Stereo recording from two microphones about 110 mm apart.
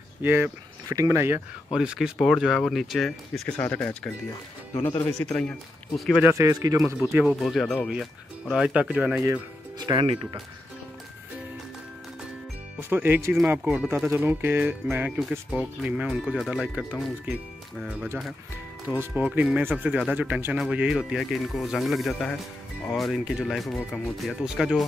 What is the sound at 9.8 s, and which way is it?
Speech, 40° right (ahead or behind).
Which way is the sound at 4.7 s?
20° left (ahead or behind).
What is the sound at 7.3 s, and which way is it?
Speech, centre (ahead or behind).